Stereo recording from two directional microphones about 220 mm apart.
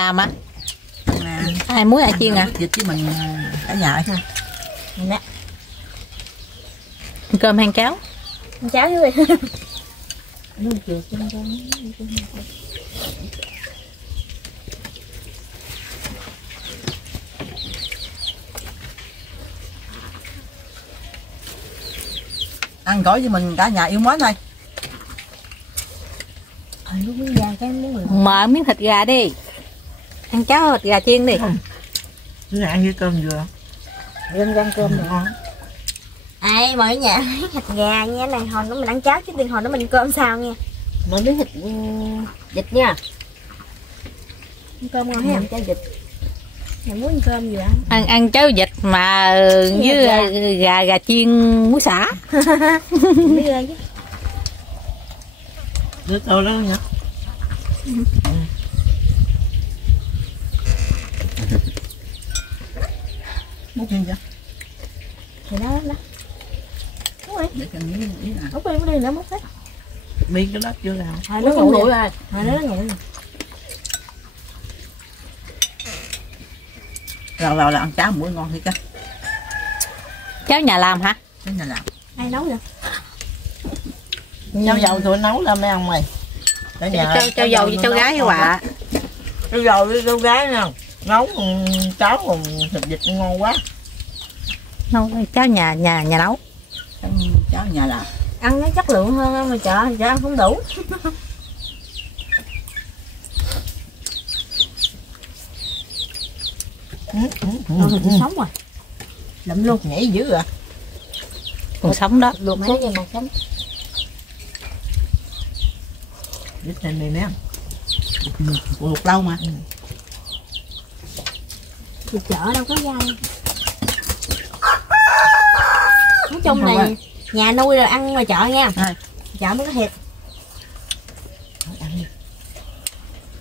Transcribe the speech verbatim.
làm á hai muối ai chiên à dịch chứ mình cả nhà thôi nè cơm hàng cháo cháo với ăn gỏi với mình cả nhà yêu mến thôi. Mở miếng thịt gà đi, ăn cháo thịt gà chiên đi. Cái ăn với cơm vừa, rang rang cơm được ngon. Ai mọi nhà thịt gà nha này, hồi đó mình ăn cháo chứ tiền hồi đó mình cơm sao nha. Mở miếng thịt vịt nha, cơm ngon ha, cháo vịt. Nhà muốn ăn cơm vừa ăn. Ăn ăn cháo vịt mà với gà. gà gà chiên muối xả. Biết ghê chứ. Đứa to đó nhá. Ừ. Múc lên chưa? Thì đó đó. Múc đi. Để cần miếng miếng à. Múc đi, múc đi nữa múc hết. Miếng cái lớp chưa nào. Hai nó nguội rồi. Hai nó nguội rồi. Rồi rồi là ăn cháo muối ngon thiệt á. Cháo nhà làm hả? Cháo nhà làm. Ai nấu vậy? Cháo dầu tụi nấu lên mấy ông mày. Cháo cháo dầu với cháo gái hả bà? Cháo dầu với cháo gái nè. Nấu cháo còn thịt vịt ngon quá. Nấu cháo nhà nhà nhà nấu. Cháo nhà làm. Ăn nó chất lượng hơn mà chợ chợ ăn không đủ. Ừ, ừ, ừ, ừ. Sống rồi lụm luôn nhảy dữ à còn sống đó luộc mấy cái mà sống vít này này nè luộc lâu mà thì chợ đâu có dai nói chung này rồi. Nhà nuôi rồi ăn ngoài chợ nha à. Chợ mới có thịt.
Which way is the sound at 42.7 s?
10° left (ahead or behind).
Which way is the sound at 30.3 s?
10° left (ahead or behind).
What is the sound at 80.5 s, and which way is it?
Speech, 10° left (ahead or behind).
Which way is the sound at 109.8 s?
25° left (ahead or behind).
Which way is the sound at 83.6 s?
25° right (ahead or behind).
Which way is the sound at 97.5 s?
20° left (ahead or behind).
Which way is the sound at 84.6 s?
20° left (ahead or behind).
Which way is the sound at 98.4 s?
Centre (ahead or behind).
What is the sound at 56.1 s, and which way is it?
Speech, 25° left (ahead or behind).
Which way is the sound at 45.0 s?
40° right (ahead or behind).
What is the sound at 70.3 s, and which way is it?
Speech, 15° left (ahead or behind).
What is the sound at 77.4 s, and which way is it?
Speech, 5° left (ahead or behind).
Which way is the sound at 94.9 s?
10° left (ahead or behind).